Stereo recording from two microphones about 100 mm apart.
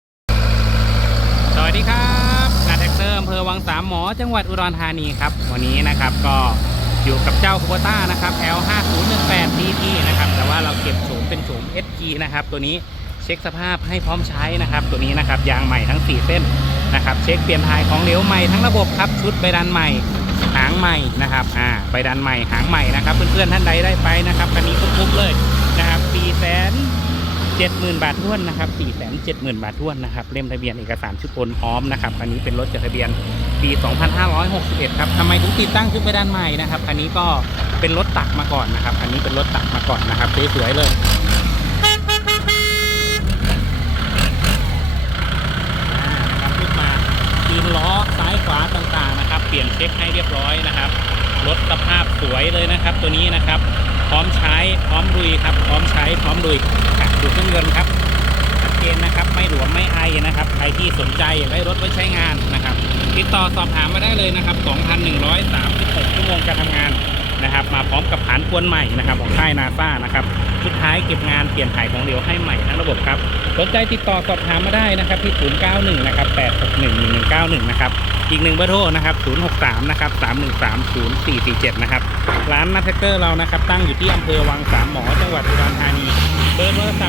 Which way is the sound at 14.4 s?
Centre (ahead or behind).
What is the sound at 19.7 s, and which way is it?
Speech, 15° left (ahead or behind).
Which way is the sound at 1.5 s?
5° left (ahead or behind).